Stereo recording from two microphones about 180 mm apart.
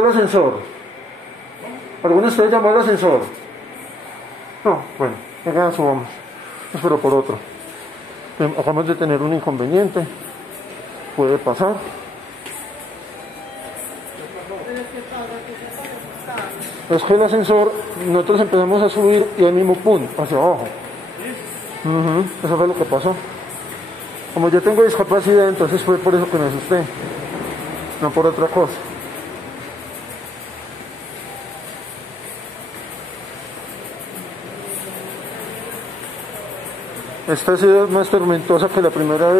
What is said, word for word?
el ascensor. ¿Alguno de ustedes llamó al ascensor? No, bueno, acá subamos. Espero por otro. Acabamos de tener un inconveniente. Puede pasar. Es que el ascensor, nosotros empezamos a subir y al mismo pum, hacia abajo. Uh-huh. Eso fue lo que pasó. Como yo tengo discapacidad, entonces fue por eso que me asusté, no por otra cosa. Esta ha sido más tormentosa que la primera vez.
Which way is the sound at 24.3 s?
20° right (ahead or behind).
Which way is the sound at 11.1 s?
25° right (ahead or behind).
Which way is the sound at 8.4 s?
25° right (ahead or behind).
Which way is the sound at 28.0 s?
20° right (ahead or behind).